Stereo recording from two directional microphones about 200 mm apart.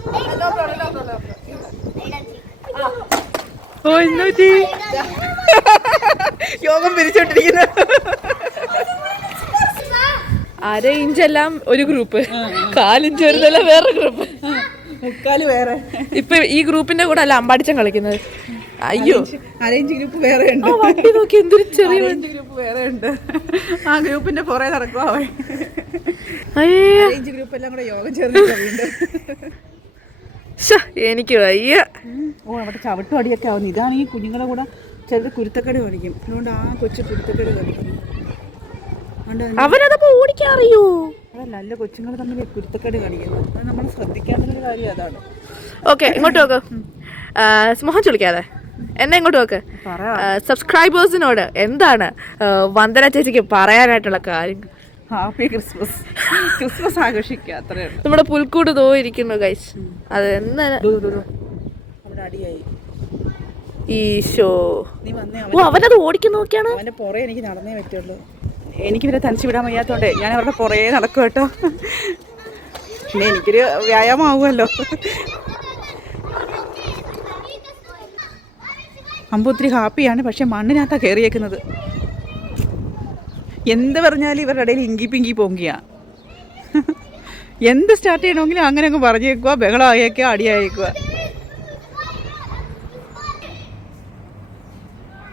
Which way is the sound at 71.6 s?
15° right (ahead or behind).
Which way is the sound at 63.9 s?
10° left (ahead or behind).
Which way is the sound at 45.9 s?
5° left (ahead or behind).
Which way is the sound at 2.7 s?
10° right (ahead or behind).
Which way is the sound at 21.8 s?
25° right (ahead or behind).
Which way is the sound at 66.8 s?
45° left (ahead or behind).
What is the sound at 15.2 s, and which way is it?
A woman's voice, 30° left (ahead or behind).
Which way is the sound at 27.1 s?
50° right (ahead or behind).